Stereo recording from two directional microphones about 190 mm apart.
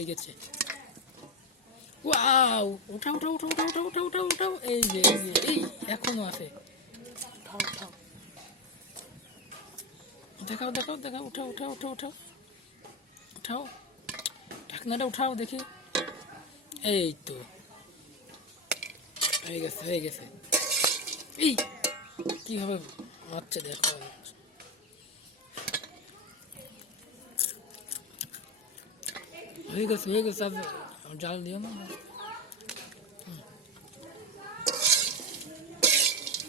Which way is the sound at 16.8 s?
30° left (ahead or behind).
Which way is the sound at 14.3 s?
30° left (ahead or behind).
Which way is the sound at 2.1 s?
40° left (ahead or behind).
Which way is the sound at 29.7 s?
35° left (ahead or behind).